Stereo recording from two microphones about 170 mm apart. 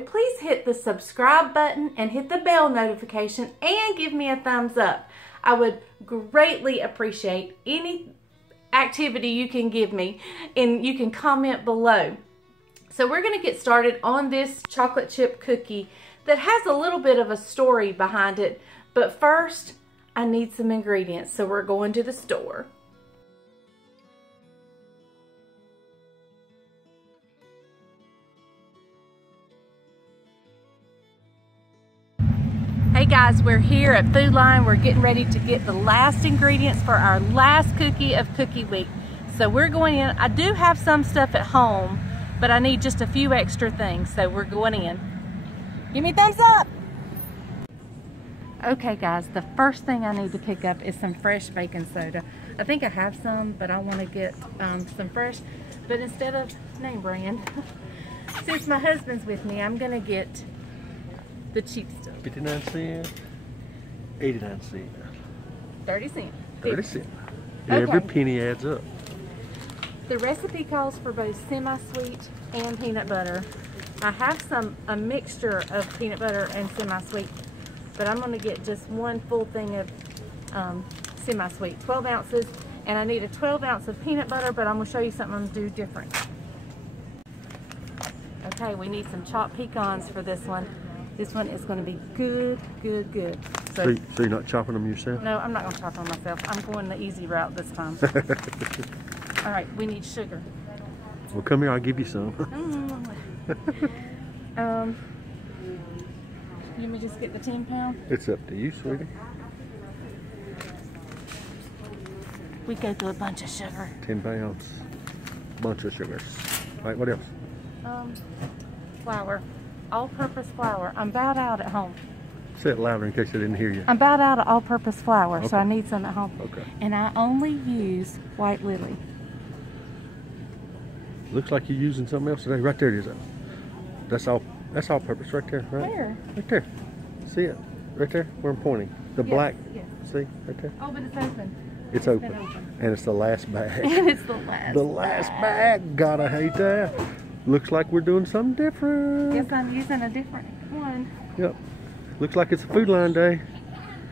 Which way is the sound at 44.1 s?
5° right (ahead or behind).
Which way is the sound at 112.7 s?
Centre (ahead or behind).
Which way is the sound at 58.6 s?
70° right (ahead or behind).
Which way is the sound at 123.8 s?
25° right (ahead or behind).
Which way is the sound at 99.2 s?
10° right (ahead or behind).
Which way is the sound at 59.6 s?
90° right.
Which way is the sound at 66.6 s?
5° right (ahead or behind).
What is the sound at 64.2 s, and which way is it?
Speech, 5° left (ahead or behind).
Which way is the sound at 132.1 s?
20° right (ahead or behind).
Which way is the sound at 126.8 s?
35° right (ahead or behind).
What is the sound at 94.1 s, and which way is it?
Speech, 15° right (ahead or behind).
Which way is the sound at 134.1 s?
20° right (ahead or behind).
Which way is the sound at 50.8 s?
65° right (ahead or behind).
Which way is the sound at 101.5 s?
15° right (ahead or behind).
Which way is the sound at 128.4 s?
25° right (ahead or behind).